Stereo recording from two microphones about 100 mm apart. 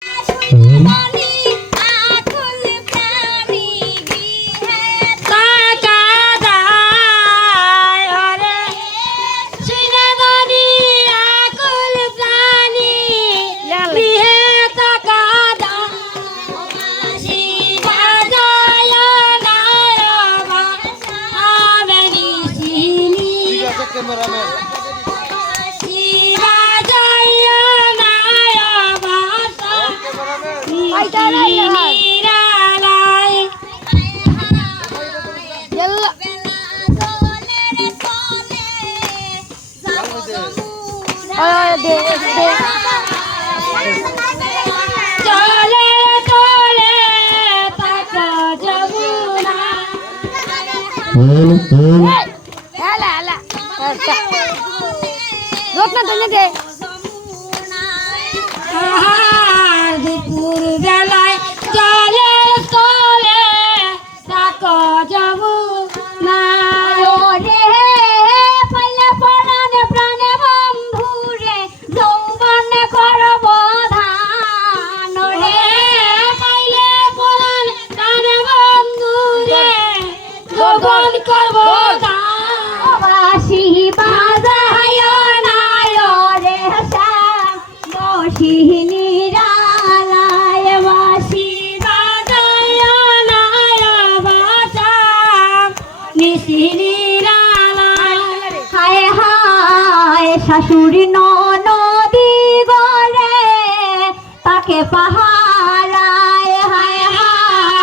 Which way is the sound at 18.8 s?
45° left (ahead or behind).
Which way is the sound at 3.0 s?
40° right (ahead or behind).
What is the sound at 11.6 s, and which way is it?
Child singing, 10° right (ahead or behind).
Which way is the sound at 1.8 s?
40° right (ahead or behind).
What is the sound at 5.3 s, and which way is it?
Singing, 5° right (ahead or behind).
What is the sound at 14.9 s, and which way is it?
Music, 10° right (ahead or behind).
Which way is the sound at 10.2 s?
Centre (ahead or behind).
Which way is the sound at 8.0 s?
5° right (ahead or behind).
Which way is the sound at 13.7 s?
25° right (ahead or behind).